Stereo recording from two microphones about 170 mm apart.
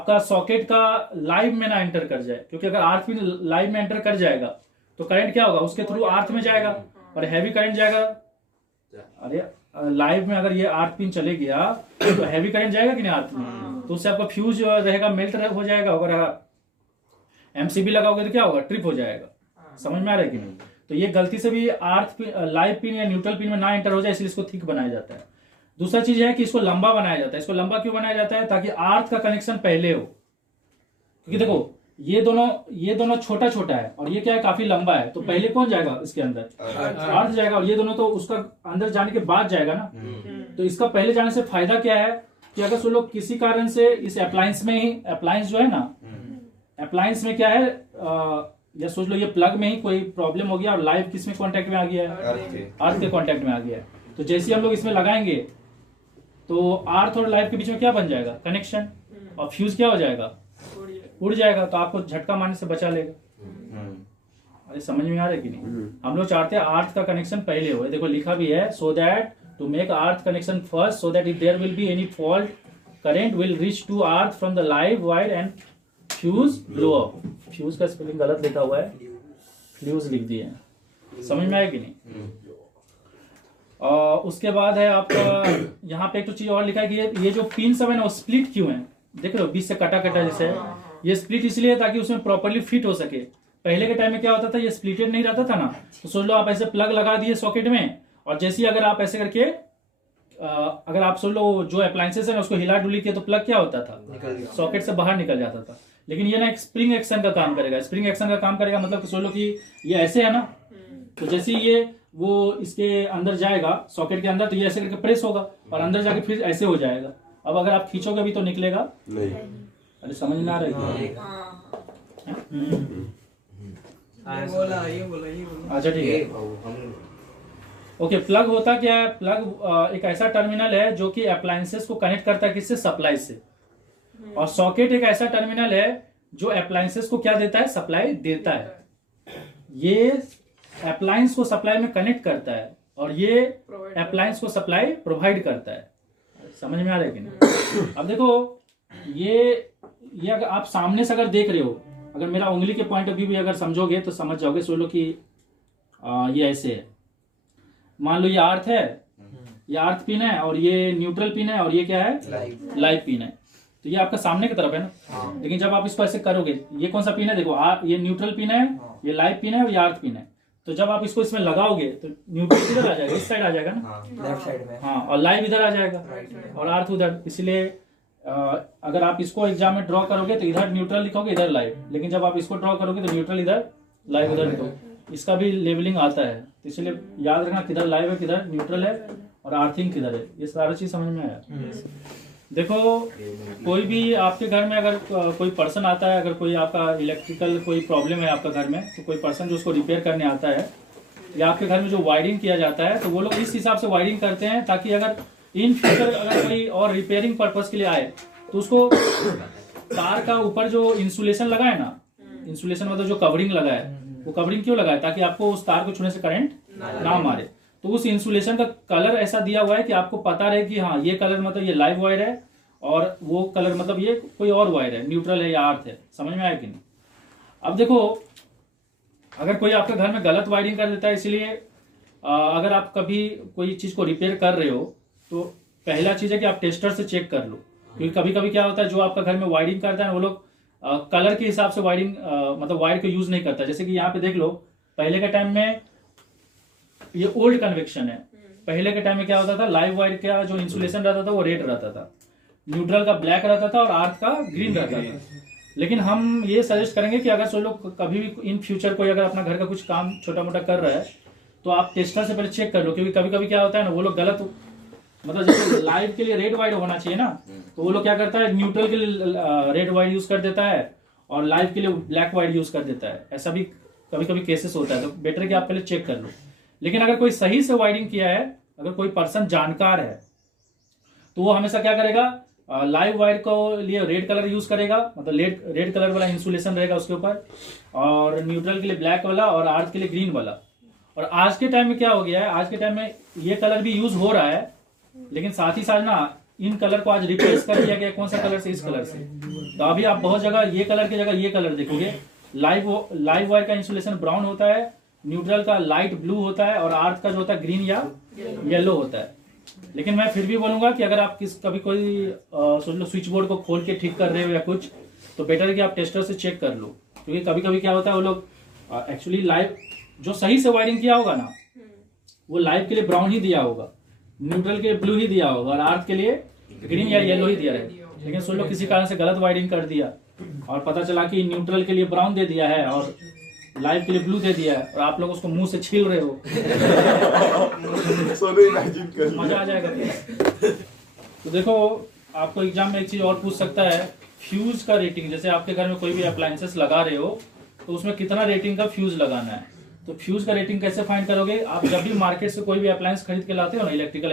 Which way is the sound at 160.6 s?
30° right (ahead or behind).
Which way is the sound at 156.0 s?
30° right (ahead or behind).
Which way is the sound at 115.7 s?
35° right (ahead or behind).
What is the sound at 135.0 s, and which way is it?
Speech, 50° right (ahead or behind).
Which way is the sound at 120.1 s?
35° right (ahead or behind).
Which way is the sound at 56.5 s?
35° right (ahead or behind).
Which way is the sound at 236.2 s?
45° right (ahead or behind).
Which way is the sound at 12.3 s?
50° right (ahead or behind).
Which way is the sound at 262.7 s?
50° right (ahead or behind).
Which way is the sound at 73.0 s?
35° right (ahead or behind).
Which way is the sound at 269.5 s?
45° right (ahead or behind).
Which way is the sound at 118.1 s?
40° right (ahead or behind).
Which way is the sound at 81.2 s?
55° right (ahead or behind).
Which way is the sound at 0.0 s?
45° right (ahead or behind).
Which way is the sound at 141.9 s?
50° right (ahead or behind).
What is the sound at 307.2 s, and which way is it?
Speech, 45° right (ahead or behind).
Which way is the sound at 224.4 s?
45° right (ahead or behind).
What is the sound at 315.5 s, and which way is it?
Speech, 45° right (ahead or behind).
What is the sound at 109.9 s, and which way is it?
A man's voice, 35° right (ahead or behind).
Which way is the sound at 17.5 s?
50° right (ahead or behind).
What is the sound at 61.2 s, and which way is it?
Speech, 45° right (ahead or behind).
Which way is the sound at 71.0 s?
35° right (ahead or behind).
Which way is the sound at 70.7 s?
35° right (ahead or behind).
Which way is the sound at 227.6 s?
40° right (ahead or behind).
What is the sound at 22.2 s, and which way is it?
A man's voice, 45° right (ahead or behind).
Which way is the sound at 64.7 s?
50° right (ahead or behind).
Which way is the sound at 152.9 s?
30° right (ahead or behind).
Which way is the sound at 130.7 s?
45° right (ahead or behind).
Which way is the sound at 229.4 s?
50° right (ahead or behind).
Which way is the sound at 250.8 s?
50° right (ahead or behind).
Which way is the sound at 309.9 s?
45° right (ahead or behind).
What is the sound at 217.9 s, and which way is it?
Speech, 40° right (ahead or behind).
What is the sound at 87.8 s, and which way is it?
Speech, 45° right (ahead or behind).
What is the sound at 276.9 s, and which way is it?
Speech, 45° right (ahead or behind).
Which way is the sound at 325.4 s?
35° right (ahead or behind).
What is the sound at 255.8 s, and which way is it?
Speech, 45° right (ahead or behind).